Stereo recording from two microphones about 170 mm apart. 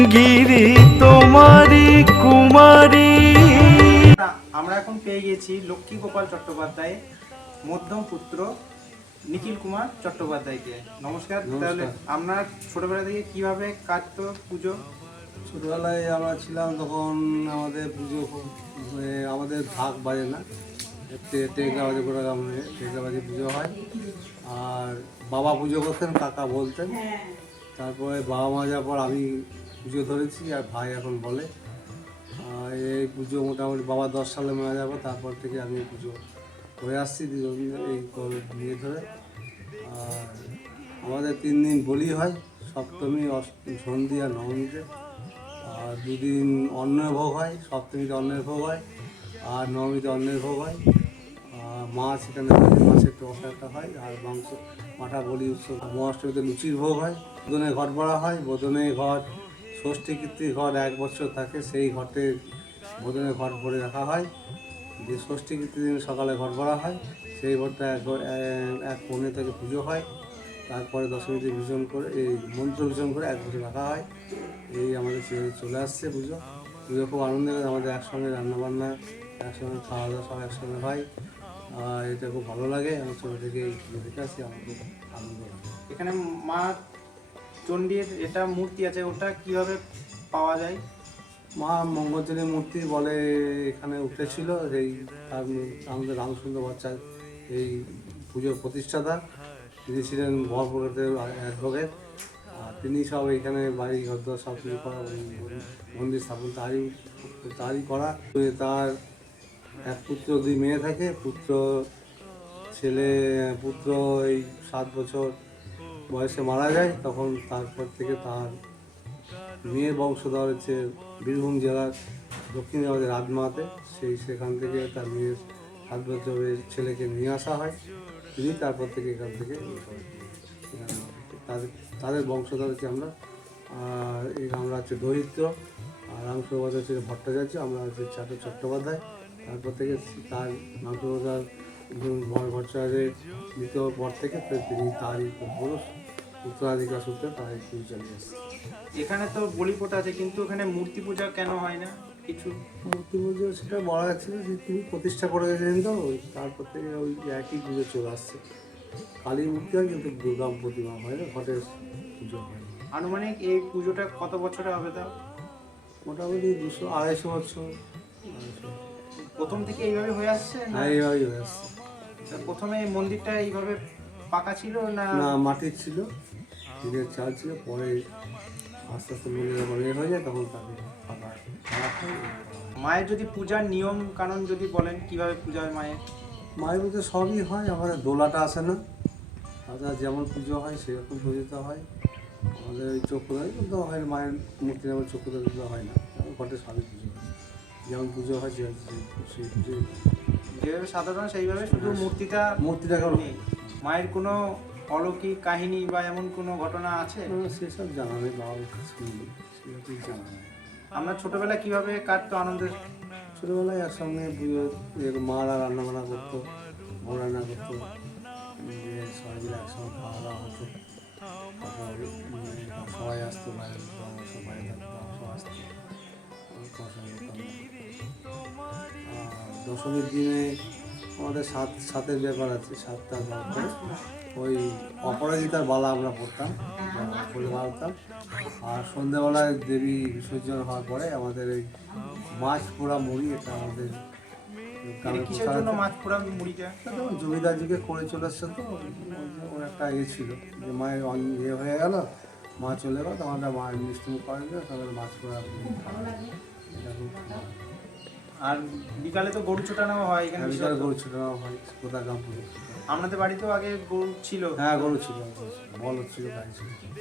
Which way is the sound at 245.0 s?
10° right (ahead or behind).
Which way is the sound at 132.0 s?
5° left (ahead or behind).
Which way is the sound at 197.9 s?
20° left (ahead or behind).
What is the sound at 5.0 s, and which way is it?
Speech, 10° right (ahead or behind).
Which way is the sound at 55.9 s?
5° left (ahead or behind).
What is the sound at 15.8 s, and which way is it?
Mantra, 10° left (ahead or behind).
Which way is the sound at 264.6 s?
10° left (ahead or behind).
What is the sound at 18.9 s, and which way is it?
Mantra, 10° left (ahead or behind).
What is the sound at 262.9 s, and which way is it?
Speech, 15° right (ahead or behind).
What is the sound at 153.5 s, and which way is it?
Speech, 5° left (ahead or behind).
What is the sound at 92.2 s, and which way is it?
Speech, 10° left (ahead or behind).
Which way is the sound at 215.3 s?
15° left (ahead or behind).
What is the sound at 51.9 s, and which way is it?
Speech, 10° left (ahead or behind).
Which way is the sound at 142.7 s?
10° left (ahead or behind).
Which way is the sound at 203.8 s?
10° right (ahead or behind).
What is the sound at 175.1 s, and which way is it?
Speech, 15° left (ahead or behind).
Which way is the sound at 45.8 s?
5° left (ahead or behind).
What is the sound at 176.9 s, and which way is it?
Speech, 10° left (ahead or behind).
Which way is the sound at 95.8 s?
Centre (ahead or behind).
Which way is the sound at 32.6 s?
5° left (ahead or behind).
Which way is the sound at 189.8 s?
15° left (ahead or behind).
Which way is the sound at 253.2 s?
10° left (ahead or behind).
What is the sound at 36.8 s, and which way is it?
Speech, 5° left (ahead or behind).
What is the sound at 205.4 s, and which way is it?
A man's voice, 10° right (ahead or behind).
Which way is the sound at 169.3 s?
5° right (ahead or behind).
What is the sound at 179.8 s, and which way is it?
Speech, 10° left (ahead or behind).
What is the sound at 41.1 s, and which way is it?
Speech, 5° left (ahead or behind).